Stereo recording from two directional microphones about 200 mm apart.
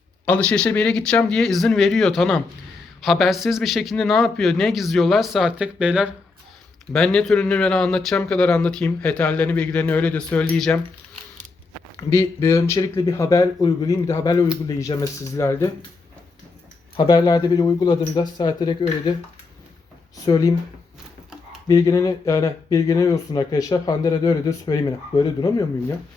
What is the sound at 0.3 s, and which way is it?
Speech, 5° left (ahead or behind).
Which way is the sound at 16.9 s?
20° left (ahead or behind).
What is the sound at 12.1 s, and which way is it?
A man's voice, 15° left (ahead or behind).